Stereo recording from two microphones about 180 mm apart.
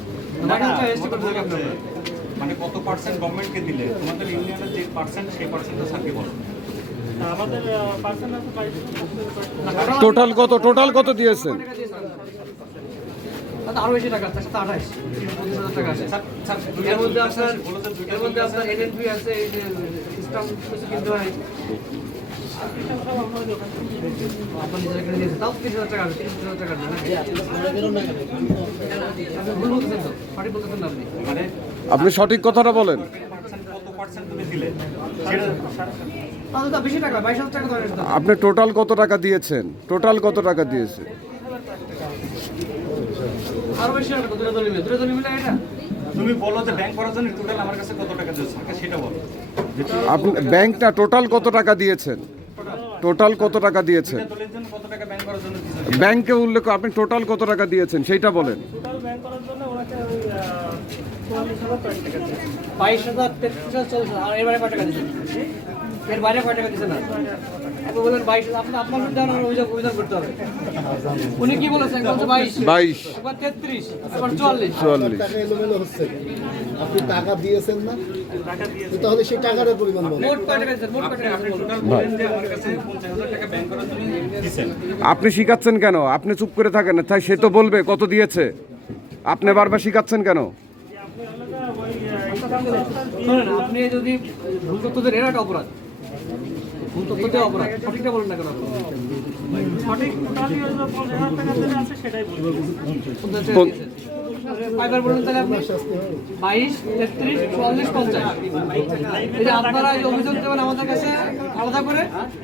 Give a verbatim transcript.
মানে কত পার্সেন্ট গভর্নমেন্টকে দিলে তোমাদের ইউনিয়নের যে পার্সেন্ট সেই পার্সেন্টটা স্যারকে বলো। আমাদের পার্সেন্ট আছে টোটাল কত টোটাল কত দিয়েছেন? আরো বেশি টাকা আছে, আঠাশ পঁচিশ হাজার টাকা আছে স্যার। এর মধ্যে আপনার এর মধ্যে আপনার এনএনপি আছে, এই যে সিস্টেম কিছু কিনতে হয় আপনার নিজের কিনে দিয়েছে, তাও তিরিশ হাজার টাকা আছে, তিরিশ হাজার টাকা আপনি ভুল বলতেছেন তো, সঠিক বলতেছেন না আপনি, মানে আপনি সঠিক কথাটা বলেন। কত পার্সেন্ট তুমি দিলে? সেটা বেশি টাকা, বাইশ হাজার টাকা। আপনি টোটাল কত টাকা দিয়েছেন? টোটাল কত টাকা দিয়েছে? আরো বেশি টাকা। দুটো দল মিলে দুটো দল মিলে এটা তুমি বলো যে ব্যাংক করার জন্য টোটাল আমার কাছে কত টাকা দিয়েছো সেটা বলো। আপনি ব্যাংকটা টোটাল কত টাকা দিয়েছেন? টোটাল কত টাকা দিয়েছেন? দলের জন্য কত টাকা ব্যাংক করার জন্য দিয়েছেন? ব্যাংকে উল্লেখ আপনি টোটাল কত টাকা দিয়েছেন সেইটা বলেন। টোটাল ব্যাংক করার জন্য ওনাকে চুয়াল্লিশ হাজার টাকা দিয়েছেন। বাইশ হাজার তেত্রিশ হাজার চল্লিশ আর এর বাইরে কত টাকা দিয়েছেন? এর বাইরে কত টাকা দিয়েছেন? না আপনি বলেন বাইশ। আপনি আপনার বিরুদ্ধে অভিযোগ অভিযোগ করতে হবে। উনি কি বলেছেন? বলছে বাইশ বাইশ একবার তেত্রিশ একবার চুয়াল্লিশ চুয়াল্লিশ টাকা এলোমেলো হচ্ছে। আপনি টাকা দিয়েছেন না? টাকা দিয়েছেন, তাহলে সেই টাকার পরিমাণ বলেন। মোট কত টাকা দিয়েছেন? মোট কত টাকা? আপনি টোটাল বলেন যে আমার কাছে পঞ্চাশ হাজার টাকা ব্যাংক করার জন্য দিয়েছেন। আপনি শিখাচ্ছেন কেন? আপনি চুপ করে থাকেন, তাই সে তো বলবে কত দিয়েছে। আপনি বারবার শিখাচ্ছেন কেন? শুনুন, আপনি যদি ভুল তথ্য দেন এটা একটা অপরাধ। ভুল তথ্য দেওয়া অপরাধ, সঠিকটা বলেন না কেন? সঠিক টোটালি হলো পঞ্চাশ হাজার টাকা দিলে আছে সেটাই বলুন। ফাইবার বলুন তাহলে আপনি বাইশ তেত্রিশ চুয়াল্লিশ পঞ্চাশ। এই যে আপনারা এই অভিযোগ দেবেন আমাদের কাছে আলাদা করে।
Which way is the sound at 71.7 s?
30° left (ahead or behind).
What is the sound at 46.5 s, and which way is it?
Speech, 15° right (ahead or behind).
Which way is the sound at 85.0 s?
10° right (ahead or behind).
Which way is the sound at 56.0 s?
Centre (ahead or behind).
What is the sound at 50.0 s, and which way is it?
Speech, 20° right (ahead or behind).